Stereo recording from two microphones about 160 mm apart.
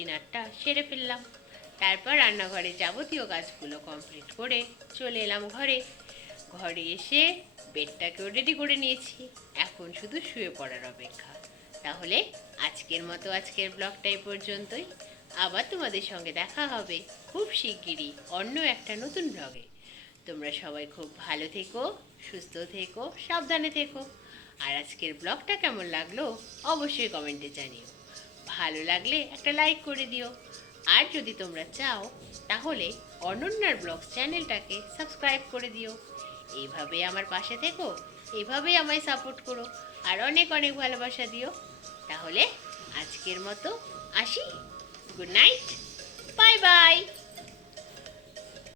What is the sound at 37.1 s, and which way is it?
A woman's voice, 15° right (ahead or behind).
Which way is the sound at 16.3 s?
15° right (ahead or behind).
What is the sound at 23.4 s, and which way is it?
Speech, 15° right (ahead or behind).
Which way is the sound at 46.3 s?
15° right (ahead or behind).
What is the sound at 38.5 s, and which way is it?
A woman's voice, 15° right (ahead or behind).